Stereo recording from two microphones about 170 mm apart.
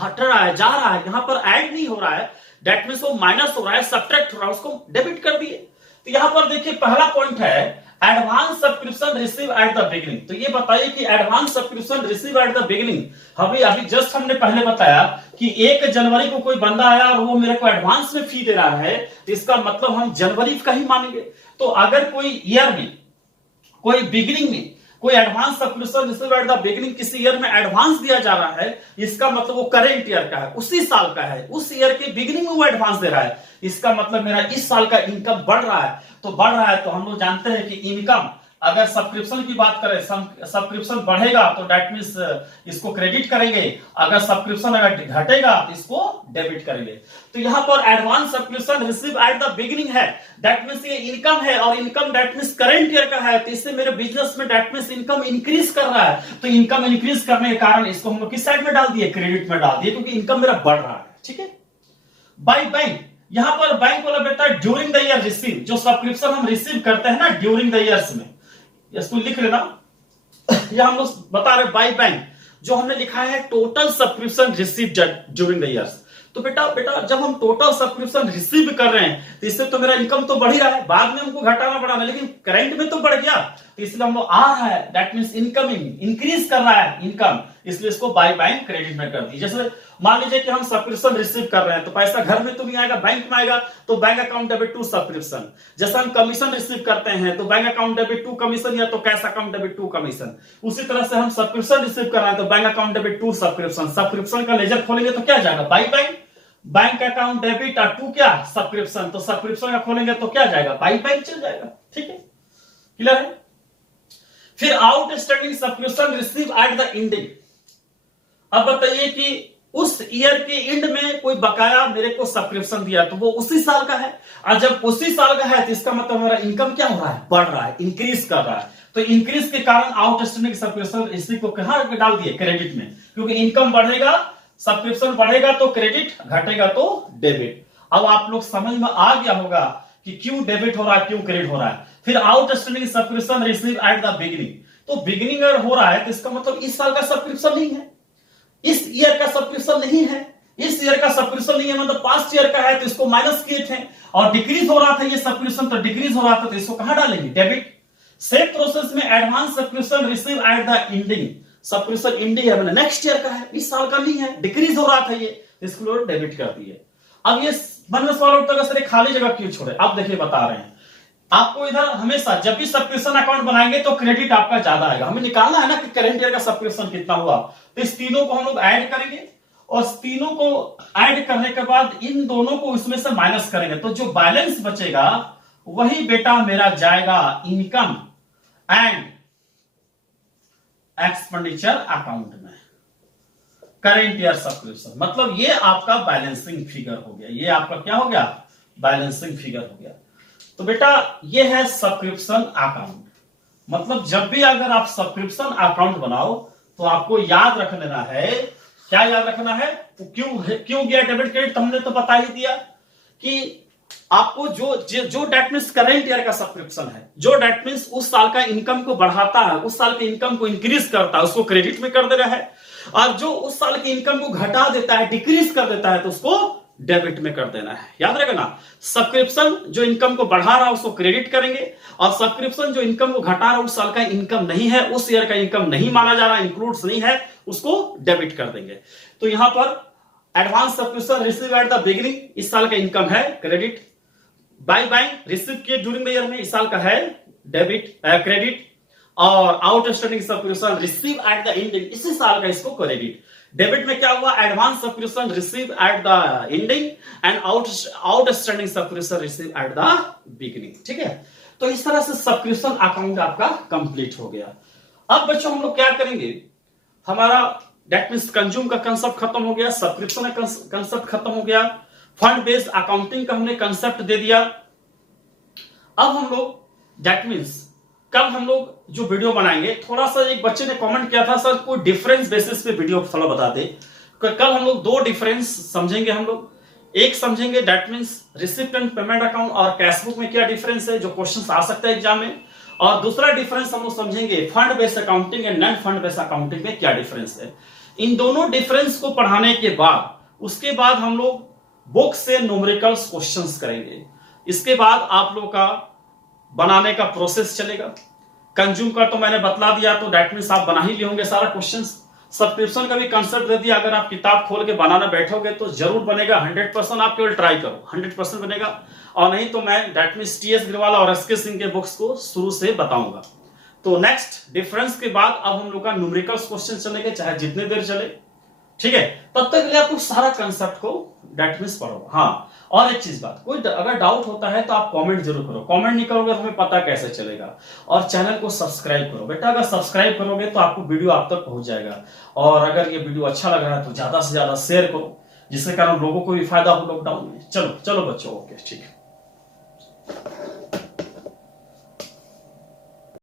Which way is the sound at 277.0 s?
10° left (ahead or behind).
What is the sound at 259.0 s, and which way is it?
Speech, centre (ahead or behind).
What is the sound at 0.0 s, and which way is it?
A woman's voice, 5° left (ahead or behind).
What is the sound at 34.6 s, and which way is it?
Speech, 20° left (ahead or behind).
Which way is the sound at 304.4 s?
Centre (ahead or behind).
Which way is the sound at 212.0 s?
Centre (ahead or behind).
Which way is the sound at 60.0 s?
20° left (ahead or behind).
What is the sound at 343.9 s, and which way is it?
Speech, 20° left (ahead or behind).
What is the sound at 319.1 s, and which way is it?
A man's voice, 15° right (ahead or behind).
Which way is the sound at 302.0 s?
20° left (ahead or behind).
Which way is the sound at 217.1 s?
Centre (ahead or behind).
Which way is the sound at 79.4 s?
20° left (ahead or behind).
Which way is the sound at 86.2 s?
10° left (ahead or behind).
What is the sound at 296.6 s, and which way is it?
Speech, 15° left (ahead or behind).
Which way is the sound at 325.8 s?
15° left (ahead or behind).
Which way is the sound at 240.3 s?
20° left (ahead or behind).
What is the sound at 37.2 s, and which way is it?
Speech, 20° left (ahead or behind).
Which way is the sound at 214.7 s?
Centre (ahead or behind).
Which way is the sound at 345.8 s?
15° left (ahead or behind).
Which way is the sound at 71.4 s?
10° left (ahead or behind).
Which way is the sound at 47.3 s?
15° left (ahead or behind).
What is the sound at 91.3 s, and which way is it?
A man's voice, 15° left (ahead or behind).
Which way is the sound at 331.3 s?
15° left (ahead or behind).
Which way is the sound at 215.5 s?
15° right (ahead or behind).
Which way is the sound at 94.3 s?
15° left (ahead or behind).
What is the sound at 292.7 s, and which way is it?
A man's voice, 10° left (ahead or behind).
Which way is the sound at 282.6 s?
10° right (ahead or behind).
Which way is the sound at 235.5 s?
10° left (ahead or behind).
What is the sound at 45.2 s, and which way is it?
Speech, 25° left (ahead or behind).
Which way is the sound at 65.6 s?
Centre (ahead or behind).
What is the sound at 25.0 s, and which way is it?
Speech, 10° left (ahead or behind).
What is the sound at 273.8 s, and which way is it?
Speech, 5° left (ahead or behind).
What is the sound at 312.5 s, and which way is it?
Speech, 25° left (ahead or behind).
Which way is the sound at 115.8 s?
15° left (ahead or behind).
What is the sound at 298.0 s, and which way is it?
Speech, 5° left (ahead or behind).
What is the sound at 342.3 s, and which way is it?
Speech, 20° left (ahead or behind).